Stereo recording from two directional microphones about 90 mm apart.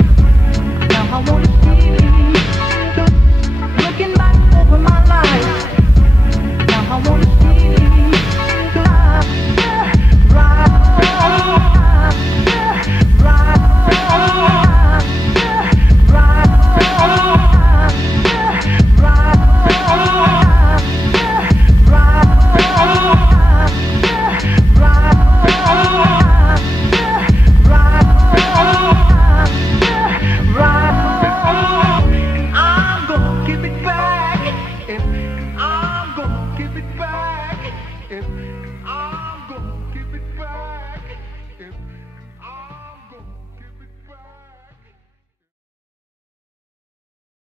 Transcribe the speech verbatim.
Now I wanna see looking back over my life. Now I wanna see right, right,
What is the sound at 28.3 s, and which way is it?
Music, centre (ahead or behind).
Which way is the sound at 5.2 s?
Centre (ahead or behind).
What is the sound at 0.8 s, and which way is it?
Music, centre (ahead or behind).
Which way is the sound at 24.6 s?
Centre (ahead or behind).